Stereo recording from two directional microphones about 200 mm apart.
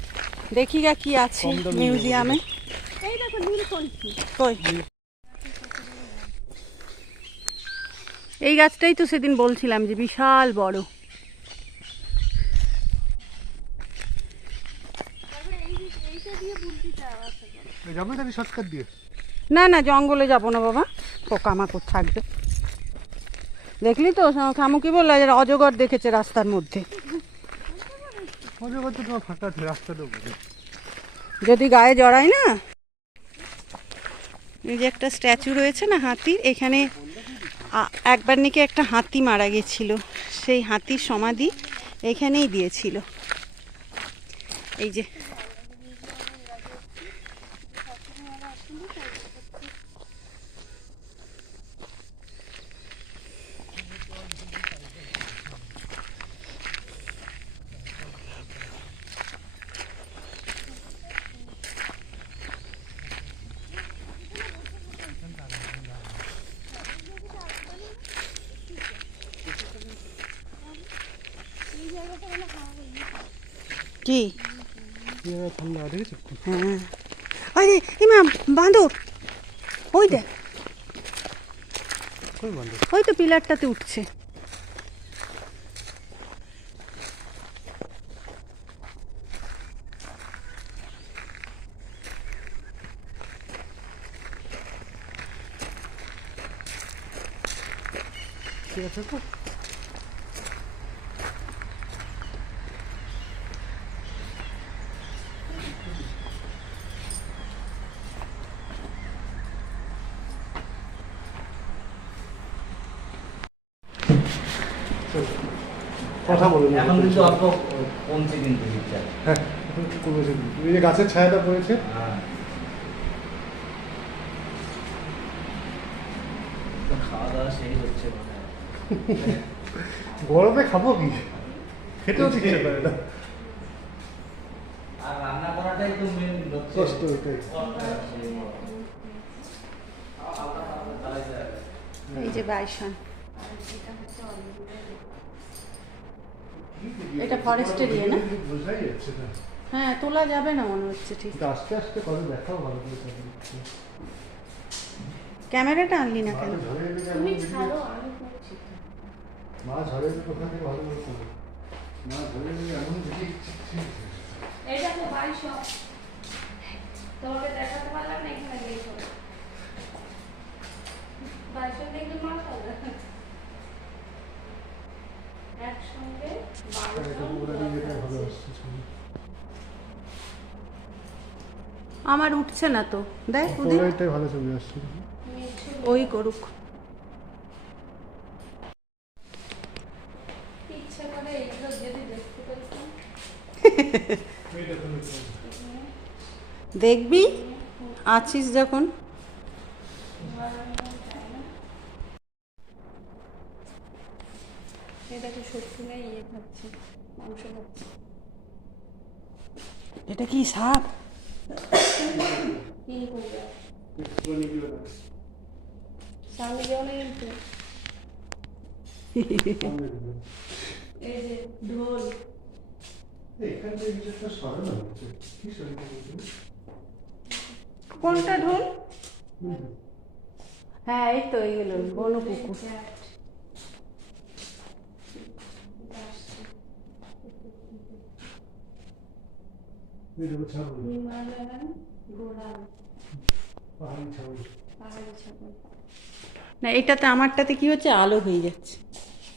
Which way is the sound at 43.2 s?
55° right (ahead or behind).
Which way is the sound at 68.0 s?
55° right (ahead or behind).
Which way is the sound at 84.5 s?
60° right (ahead or behind).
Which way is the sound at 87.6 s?
35° right (ahead or behind).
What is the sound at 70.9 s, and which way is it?
Walk, 50° right (ahead or behind).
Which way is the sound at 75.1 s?
50° right (ahead or behind).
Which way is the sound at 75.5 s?
50° right (ahead or behind).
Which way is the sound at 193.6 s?
5° left (ahead or behind).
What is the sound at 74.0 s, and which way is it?
Speech, 10° left (ahead or behind).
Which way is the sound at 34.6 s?
Centre (ahead or behind).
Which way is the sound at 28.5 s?
25° right (ahead or behind).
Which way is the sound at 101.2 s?
45° right (ahead or behind).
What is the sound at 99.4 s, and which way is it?
Walk, 45° right (ahead or behind).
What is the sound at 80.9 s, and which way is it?
Walk, 50° right (ahead or behind).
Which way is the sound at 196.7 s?
5° left (ahead or behind).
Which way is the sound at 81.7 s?
55° right (ahead or behind).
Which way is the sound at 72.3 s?
50° right (ahead or behind).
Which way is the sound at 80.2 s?
50° right (ahead or behind).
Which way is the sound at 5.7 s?
60° right (ahead or behind).